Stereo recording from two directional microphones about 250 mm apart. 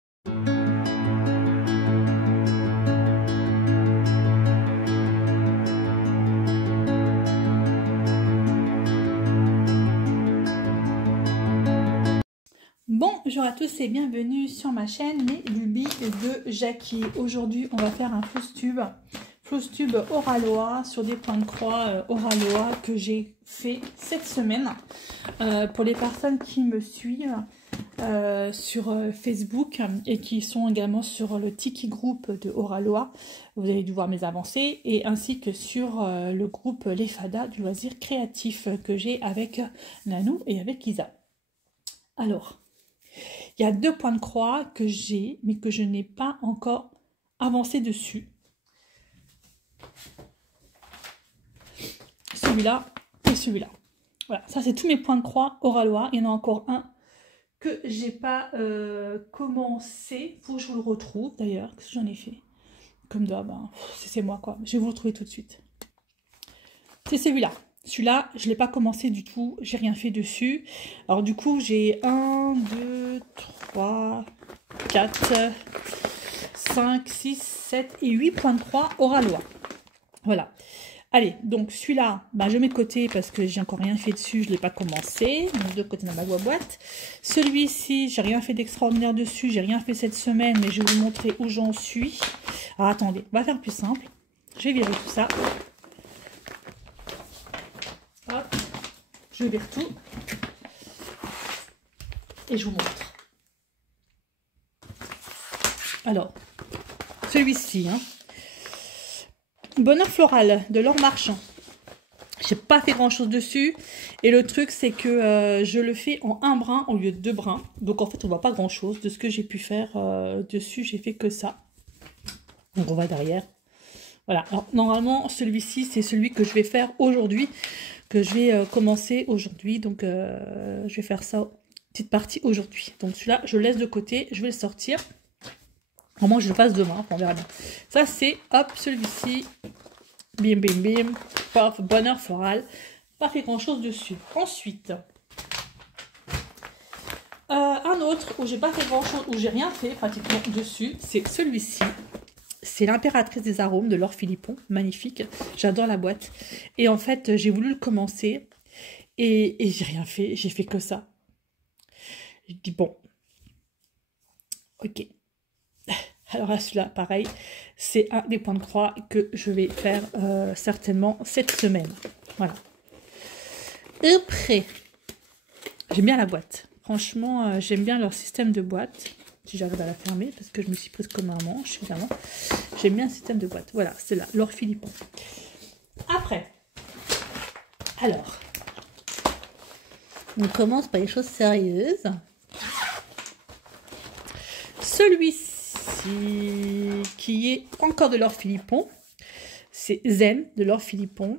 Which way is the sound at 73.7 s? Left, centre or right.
Right.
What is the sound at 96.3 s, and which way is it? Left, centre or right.
Walk, right.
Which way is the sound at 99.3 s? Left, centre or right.
Centre.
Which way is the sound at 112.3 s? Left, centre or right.
Right.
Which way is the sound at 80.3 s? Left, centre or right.
Right.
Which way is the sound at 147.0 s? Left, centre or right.
Centre.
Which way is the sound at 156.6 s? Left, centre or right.
Right.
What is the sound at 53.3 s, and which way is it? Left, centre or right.
Speech, centre.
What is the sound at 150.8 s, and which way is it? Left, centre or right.
Speech, right.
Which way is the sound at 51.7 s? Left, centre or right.
Right.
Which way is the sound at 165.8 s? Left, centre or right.
Right.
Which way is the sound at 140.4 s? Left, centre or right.
Right.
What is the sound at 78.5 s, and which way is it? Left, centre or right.
Speech, right.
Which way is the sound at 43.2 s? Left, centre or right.
Right.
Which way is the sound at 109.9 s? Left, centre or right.
Right.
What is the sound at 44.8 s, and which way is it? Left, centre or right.
Speech, centre.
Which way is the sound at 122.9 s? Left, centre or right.
Right.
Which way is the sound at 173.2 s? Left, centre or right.
Right.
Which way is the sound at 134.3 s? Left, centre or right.
Right.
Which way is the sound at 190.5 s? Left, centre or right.
Right.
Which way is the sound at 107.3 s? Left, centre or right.
Right.